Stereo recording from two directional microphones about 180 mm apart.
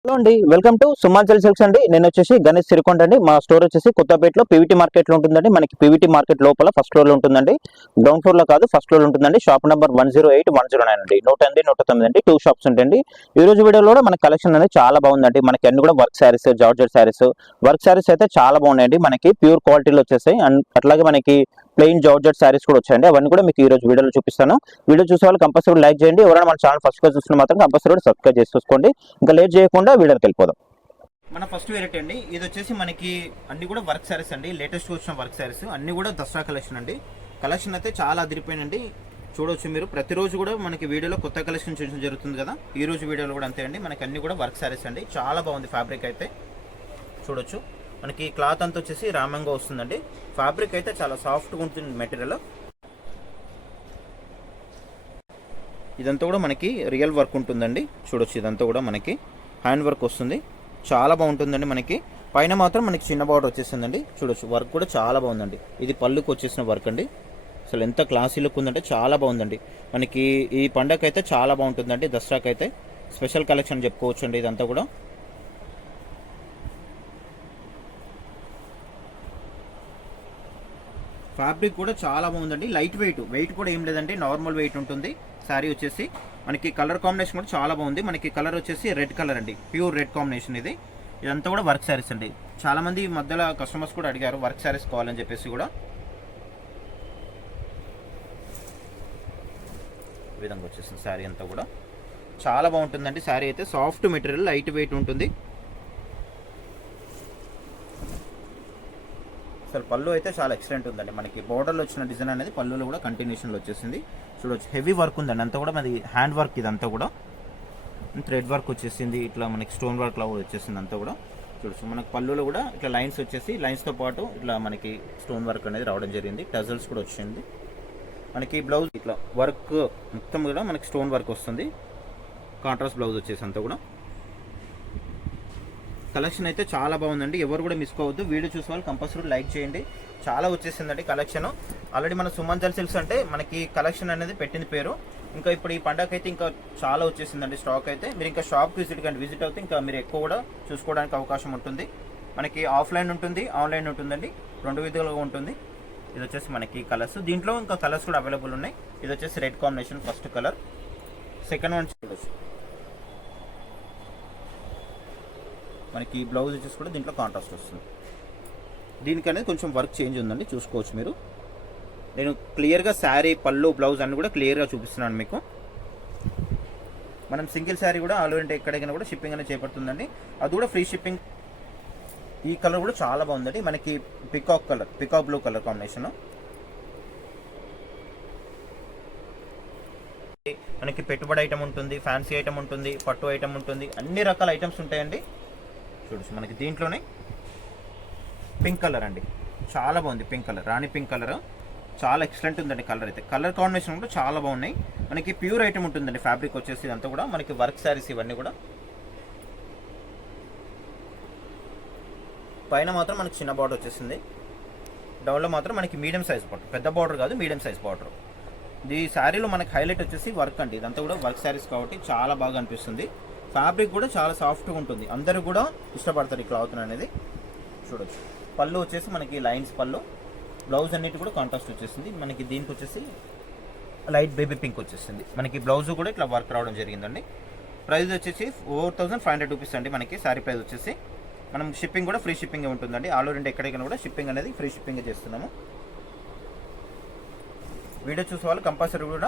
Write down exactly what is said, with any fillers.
Hello అండి, welcome to సుమాంచల్ silks అండి. నేను వచ్చేసి గణేష్ సిరికొండ అండి. మా స్టోర్ వచ్చేసి కొత్తపేటలో పీవీటీ మార్కెట్లో ఉంటుందండి. మనకి పీవీటీ మార్కెట్ లోపల ఫస్ట్ ఫ్లోర్ లో ఉంటుందండి. గ్రౌండ్ ఫ్లోర్ లో కాదు, ఫస్ట్ ఫ్లోర్ లో ఉంటుందండి. Shop number one zero eight one zero nine అండి. నూట ఎనిమిది నూట తొమ్మిది అండి. టూ షాప్స్ ఉంటాయండి. ఈ రోజు వీడియోలో కూడా మన కలెక్షన్ అనేది చాలా బాగుందండి. మనకి అన్ని కూడా work saris, georgette saris, work saris అయితే చాలా బాగున్నాయండి. మనకి ప్యూర్ క్వాలిటీలో వచ్చేసాయి. అండ్ అట్లాగే మనకి ప్లెయిన్ జార్జెట్ శారీస్ కూడా వచ్చాయండి. అవన్నీ కూడా మీకు ఈ రోజు వీడియోలో చూపిస్తాను. వీడియో చూసే వాళ్ళు కంపల్సరీ లైక్ చేయండి. ఎవరైనా మన ఛానల్ ఫస్ట్ గా చూస్తున్న మాత్రం కంపల్సరీ సబ్స్క్రైబ్ చేసి చూసుకోండి. ఇంకా లేట్ చేయకుండా వీడియోకి వెళ్ళిపోదాం. మన ఫస్ట్ వెరైటీ అండి. ఇది వచ్చేసి మనకి అన్ని కూడా వర్క్ శారీస్ అండి. లేటెస్ట్ వచ్చిన వర్క్ శారీస్ అన్ని కూడా దసరా కలెక్షన్ అండి. కలెక్షన్ అయితే చాలా అదిరిపోయినండి. చూడవచ్చు మీరు. ప్రతిరోజు కూడా మనకి వీడియోలో కొత్త కలెక్షన్ చూడడం జరుగుతుంది కదా. ఈ రోజు వీడియోలో కూడా అంతే అండి. మనకి అన్ని కూడా వర్క్ శారీస్ అండి. చాలా బాగుంది ఫ్యాబ్రిక్ అయితే. చూడొచ్చు మనకి క్లాత్ అంతా వచ్చేసి రామంగా వస్తుందండి. ఫ్యాబ్రిక్ అయితే చాలా సాఫ్ట్గా ఉంటుంది మెటీరియల్. ఇదంతా కూడా మనకి రియల్ వర్క్ ఉంటుందండి. చూడొచ్చు ఇదంతా కూడా మనకి హ్యాండ్ వర్క్ వస్తుంది. చాలా బాగుంటుందండి. మనకి పైన మాత్రం మనకి చిన్న బార్డర్ వచ్చేసిందండి. చూడొచ్చు వర్క్ కూడా చాలా బాగుందండి. ఇది పళ్ళుకి వచ్చేసిన వర్క్ అండి. అసలు ఎంత క్లాసీ లుక్ ఉందంటే చాలా బాగుందండి. మనకి ఈ పండగ అయితే చాలా బాగుంటుందండి. దసరాకి అయితే స్పెషల్ కలెక్షన్ చెప్పుకోవచ్చు అండి. ఇదంతా కూడా ఫ్యాబ్రిక్ కూడా చాలా బాగుందండి. లైట్ వెయిట్ వెయిట్ కూడా ఏం లేదండి, నార్మల్ వెయిట్ ఉంటుంది. శారీ వచ్చేసి మనకి కలర్ కాంబినేషన్ కూడా చాలా బాగుంది. మనకి కలర్ వచ్చేసి రెడ్ కలర్ అండి, ప్యూర్ రెడ్ కాంబినేషన్. ఇది ఇదంతా కూడా వర్క్ శారీస్ అండి. చాలా మంది మధ్యలో కస్టమర్స్ కూడా అడిగారు వర్క్ శారీస్ కావాలని చెప్పేసి కూడా. ఈ విధంగా వచ్చేసింది శారీ అంతా కూడా. చాలా బాగుంటుందండి. శారీ అయితే సాఫ్ట్ మెటీరియల్, లైట్ వెయిట్ ఉంటుంది. అసలు పళ్ళు అయితే చాలా ఎక్సలెంట్ ఉందండి. మనకి బోర్డర్లో వచ్చిన డిజైన్ అనేది పళ్ళులో కూడా కంటిన్యూషన్లో వచ్చేసింది. చూడవచ్చు హెవీ వర్క్ ఉందండి. అంతా కూడా మనది హ్యాండ్ వర్క్. ఇదంతా కూడా థ్రెడ్ వర్క్ వచ్చేసింది. ఇట్లా మనకి స్టోన్ వర్క్ లా వచ్చేసింది. అంతా కూడా చూడవచ్చు మనకి పళ్ళులో కూడా ఇట్లా లైన్స్ వచ్చేసి, లైన్స్తో పాటు ఇట్లా మనకి స్టోన్ వర్క్ అనేది రావడం జరిగింది. టజల్స్ కూడా వచ్చింది. మనకి బ్లౌజ్ ఇట్లా వర్క్ మొత్తం కూడా మనకి స్టోన్ వర్క్ వస్తుంది. కాంట్రాస్ట్ బ్లౌజ్ వచ్చేసి అంతా కూడా. కలెక్షన్ అయితే చాలా బాగుందండి. ఎవరు కూడా మిస్ అవ్వద్దు. వీడియో చూసే వాళ్ళు కంపల్సరీ లైక్ చేయండి. చాలా వచ్చేసిందండి కలెక్షన్. ఆల్రెడీ మన సుమాంచల్ సిల్క్స్ అంటే మనకి కలెక్షన్ అనేది పెట్టింది పేరు. ఇంకా ఇప్పుడు ఈ పండగ అయితే ఇంకా చాలా వచ్చేసిందండి స్టాక్ అయితే. మీరు ఇంకా షాప్కి విజిట్ కానీ విజిట్ అవుతే ఇంకా మీరు ఎక్కువ కూడా చూసుకోవడానికి అవకాశం ఉంటుంది. మనకి ఆఫ్లైన్ ఉంటుంది, ఆన్లైన్ ఉంటుందండి. రెండు విధాలుగా ఉంటుంది. ఇది వచ్చేసి మనకి కలర్స్. దీంట్లో ఇంకా కలర్స్ కూడా అవైలబుల్ ఉన్నాయి. ఇది వచ్చేసి red combination first colour. Second one చూడొచ్చు మనకి బ్లౌజ్ వచ్చేసి కూడా దీంట్లో కాంట్రాస్ట్ వస్తుంది. దీనికి అనేది కొంచెం వర్క్ చేంజ్ ఉందండి, చూసుకోవచ్చు మీరు. నేను క్లియర్గా శారీ, పళ్ళు, బ్లౌజ్ అన్ని కూడా క్లియర్గా చూపిస్తున్నాను మీకు. మనం సింగిల్ శారీ కూడా ఆల్ ఓవర్ ఇండియా ఎక్కడికైనా కూడా షిప్పింగ్ అనేది చేపడుతుందండి. అది కూడా ఫ్రీ షిప్పింగ్. ఈ కలర్ కూడా చాలా బాగుందండి. మనకి peacock colour, peacock blue colour combination. మనకి పెట్టుబడి ఐటమ్ ఉంటుంది, ఫ్యాన్సీ ఐటమ్ ఉంటుంది, పట్టు ఐటమ్ ఉంటుంది, అన్ని రకాల ఐటమ్స్ ఉంటాయండి. చూడచ్చు మనకి దీంట్లోనే పింక్ కలర్ అండి. చాలా బాగుంది పింక్ కలర్, రాణి పింక్ కలర్. చాలా ఎక్సలెంట్ ఉందండి కలర్ అయితే. కలర్ కాంబినేషన్ కూడా చాలా బాగున్నాయి. మనకి ప్యూర్ ఐటమ్ ఉంటుందండి. ఫ్యాబ్రిక్ వచ్చేసి ఇదంతా కూడా మనకి వర్క్ శారీస్ ఇవన్నీ కూడా. పైన మాత్రం మనకి చిన్న బార్డర్ వచ్చేసింది. డౌన్లో మాత్రం మనకి మీడియం సైజ్ బార్డర్, పెద్ద బార్డర్ కాదు, మీడియం సైజ్ బార్డర్. ఈ శారీలో మనకి హైలైట్ వచ్చేసి వర్క్ అండి. ఇదంతా కూడా వర్క్ శారీస్ కాబట్టి చాలా బాగా అనిపిస్తుంది. ఫ్యాబ్రిక్ కూడా చాలా సాఫ్ట్గా ఉంటుంది. అందరూ కూడా ఇష్టపడతారు ఈ క్లాత్ అనేది. చూడొచ్చు పళ్ళు వచ్చేసి మనకి లైన్స్ పళ్ళు. బ్లౌజ్ అన్నిటి కూడా కాంట్రాస్ట్ వచ్చేసింది. మనకి దీనికి వచ్చేసి లైట్ బేబీ పింక్ వచ్చేసింది. మనకి బ్లౌజ్ కూడా ఇట్లా వర్క్ రావడం జరిగిందండి. ప్రైస్ వచ్చేసి four thousand five hundred rupees అండి. మనకి శారీ ప్రైస్ వచ్చేసి. మనం షిప్పింగ్ కూడా ఫ్రీ షిప్పింగ్ ఉంటుందండి. ఆల్ ఓవర్ ఇండియా ఎక్కడికైనా కూడా షిప్పింగ్ అనేది ఫ్రీ షిప్పింగ్ చేస్తున్నాము. వీడియో చూసే వాళ్ళు కంపల్సరీ కూడా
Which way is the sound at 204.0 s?
5° left (ahead or behind).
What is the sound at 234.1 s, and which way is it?
Speech, 15° left (ahead or behind).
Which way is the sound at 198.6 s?
15° right (ahead or behind).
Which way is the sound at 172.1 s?
20° right (ahead or behind).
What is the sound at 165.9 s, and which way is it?
Speech, 25° left (ahead or behind).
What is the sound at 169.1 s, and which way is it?
Speech, 20° right (ahead or behind).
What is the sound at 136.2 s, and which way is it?
Speech, 15° right (ahead or behind).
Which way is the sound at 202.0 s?
5° left (ahead or behind).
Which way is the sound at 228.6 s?
15° left (ahead or behind).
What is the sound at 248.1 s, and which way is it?
Speech, 10° left (ahead or behind).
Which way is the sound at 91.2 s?
Centre (ahead or behind).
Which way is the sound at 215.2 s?
Centre (ahead or behind).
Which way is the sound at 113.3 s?
20° left (ahead or behind).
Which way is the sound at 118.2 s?
25° left (ahead or behind).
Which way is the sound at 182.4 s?
20° left (ahead or behind).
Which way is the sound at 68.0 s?
35° left (ahead or behind).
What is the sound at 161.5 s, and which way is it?
A man's voice, 5° right (ahead or behind).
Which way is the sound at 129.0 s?
10° right (ahead or behind).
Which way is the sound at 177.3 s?
15° left (ahead or behind).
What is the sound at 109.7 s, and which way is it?
Speech, 15° left (ahead or behind).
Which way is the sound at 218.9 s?
5° left (ahead or behind).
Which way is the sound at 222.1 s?
40° left (ahead or behind).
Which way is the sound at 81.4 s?
35° left (ahead or behind).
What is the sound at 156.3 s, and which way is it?
Speech, 10° left (ahead or behind).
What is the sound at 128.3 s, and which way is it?
Speech, 20° left (ahead or behind).